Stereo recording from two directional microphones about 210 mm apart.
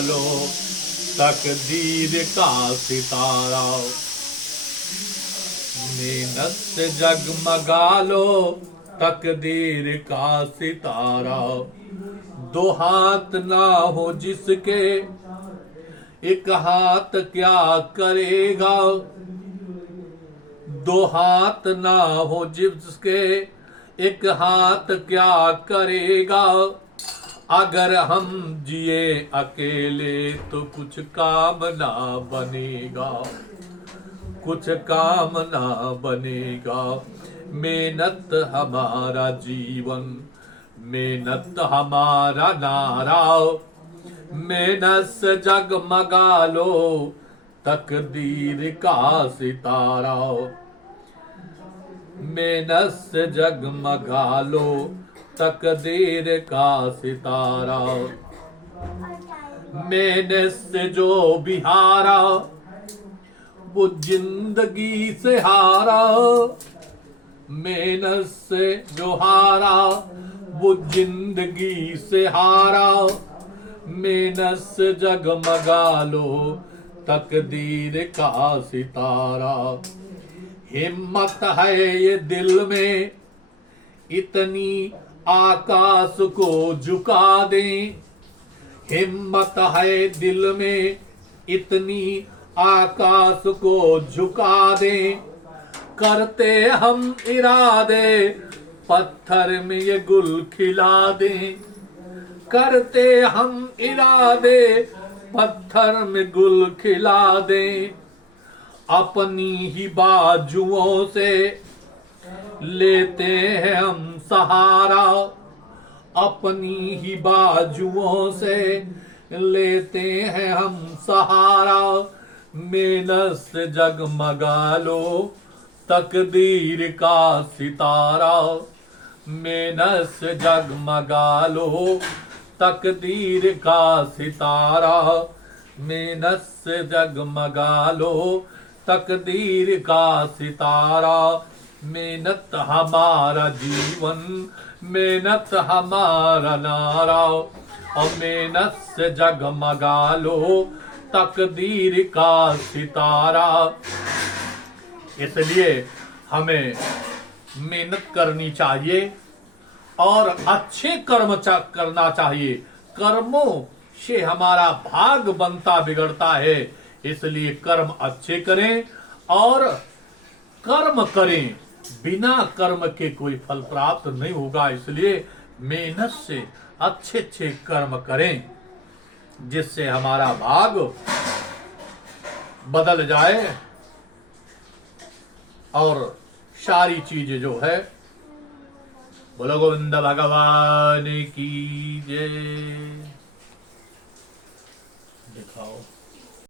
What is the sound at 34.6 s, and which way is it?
Mantra, 15° right (ahead or behind).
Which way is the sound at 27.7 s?
20° right (ahead or behind).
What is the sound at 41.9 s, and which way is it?
Speech, 20° right (ahead or behind).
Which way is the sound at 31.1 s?
20° right (ahead or behind).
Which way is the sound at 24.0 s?
20° right (ahead or behind).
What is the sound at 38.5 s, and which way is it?
Speech, 20° right (ahead or behind).